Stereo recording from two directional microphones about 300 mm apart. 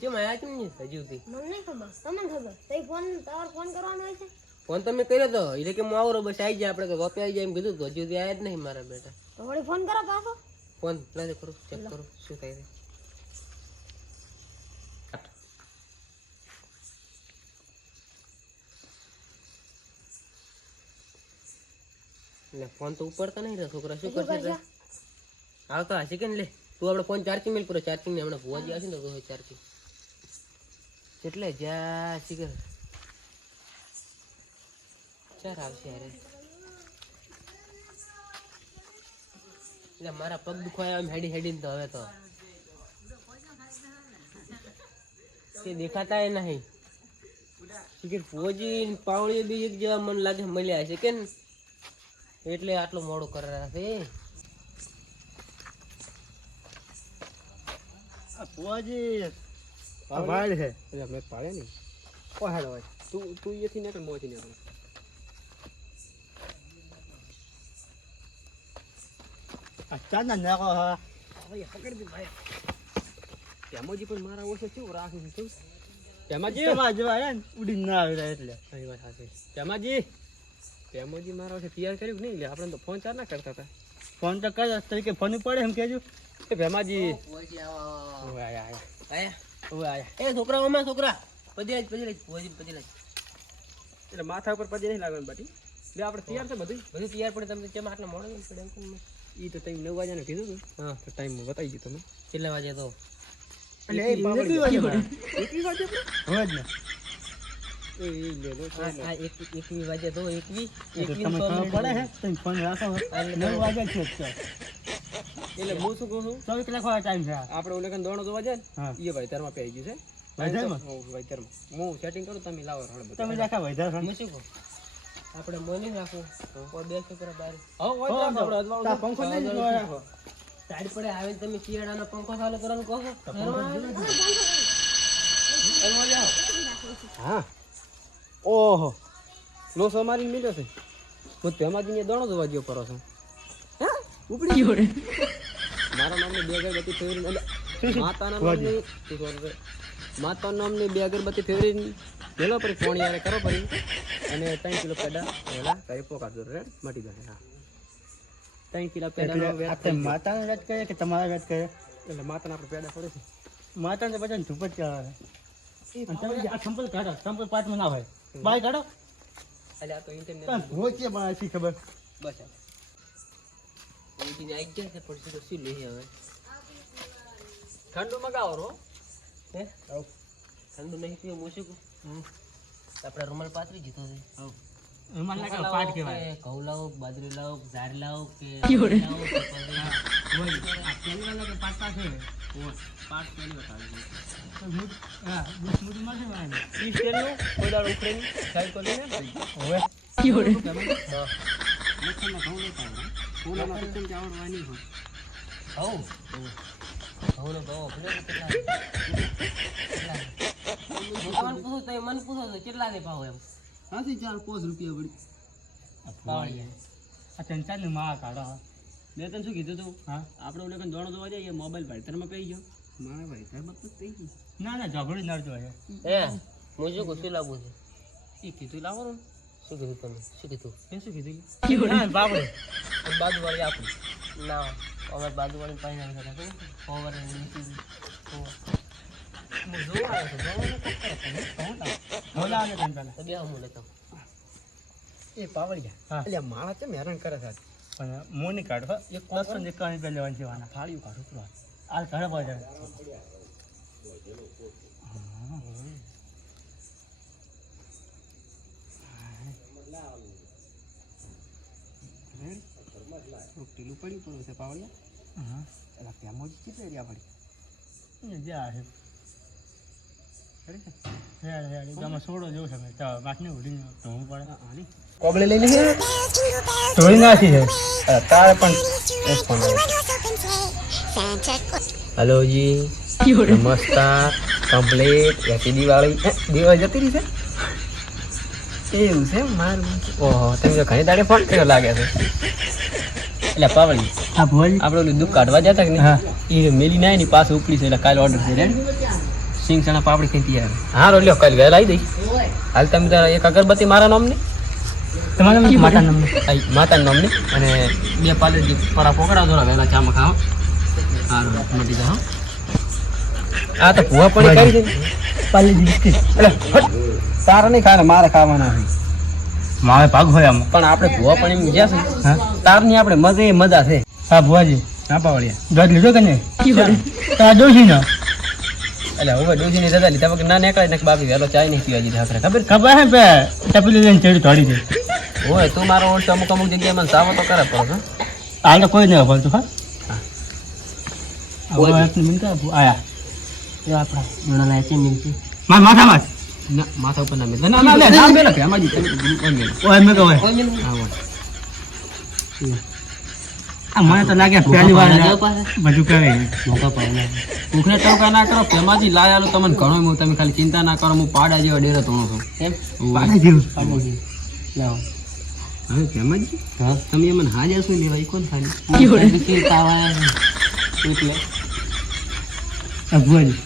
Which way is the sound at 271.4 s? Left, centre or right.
Centre.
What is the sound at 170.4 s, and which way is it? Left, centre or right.
Speech, centre.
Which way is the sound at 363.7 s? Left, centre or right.
Right.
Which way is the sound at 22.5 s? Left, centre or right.
Centre.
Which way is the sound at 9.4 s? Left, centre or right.
Centre.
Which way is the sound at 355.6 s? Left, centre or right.
Centre.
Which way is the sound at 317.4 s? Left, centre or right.
Centre.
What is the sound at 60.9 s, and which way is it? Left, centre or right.
Speech, centre.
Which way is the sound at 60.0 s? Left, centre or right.
Centre.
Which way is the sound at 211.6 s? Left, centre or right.
Centre.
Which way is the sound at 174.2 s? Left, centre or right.
Centre.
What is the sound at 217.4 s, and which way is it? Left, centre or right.
Speech, centre.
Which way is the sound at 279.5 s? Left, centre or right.
Centre.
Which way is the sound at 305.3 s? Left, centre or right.
Centre.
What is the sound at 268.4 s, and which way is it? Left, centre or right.
A man's voice, centre.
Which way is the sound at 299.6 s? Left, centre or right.
Centre.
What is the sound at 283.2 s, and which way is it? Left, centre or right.
Speech, centre.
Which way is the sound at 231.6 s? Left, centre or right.
Centre.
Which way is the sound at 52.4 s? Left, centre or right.
Centre.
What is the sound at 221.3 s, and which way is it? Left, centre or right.
Speech, right.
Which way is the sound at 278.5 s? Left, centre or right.
Centre.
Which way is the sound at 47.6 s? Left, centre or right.
Centre.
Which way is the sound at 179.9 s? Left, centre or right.
Centre.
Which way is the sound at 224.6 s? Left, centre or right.
Centre.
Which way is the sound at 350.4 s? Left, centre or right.
Right.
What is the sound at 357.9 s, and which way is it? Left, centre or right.
A man's voice, right.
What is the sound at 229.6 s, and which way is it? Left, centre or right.
Speech, centre.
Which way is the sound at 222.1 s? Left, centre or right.
Centre.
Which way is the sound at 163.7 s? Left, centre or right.
Centre.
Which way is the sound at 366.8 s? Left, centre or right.
Centre.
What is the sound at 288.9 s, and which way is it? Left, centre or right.
Speech, centre.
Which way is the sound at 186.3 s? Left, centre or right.
Centre.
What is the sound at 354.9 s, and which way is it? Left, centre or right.
A man's voice, centre.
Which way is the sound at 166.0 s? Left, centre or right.
Centre.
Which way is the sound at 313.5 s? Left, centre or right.
Centre.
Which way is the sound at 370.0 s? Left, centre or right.
Centre.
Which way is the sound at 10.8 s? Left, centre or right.
Centre.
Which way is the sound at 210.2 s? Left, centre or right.
Centre.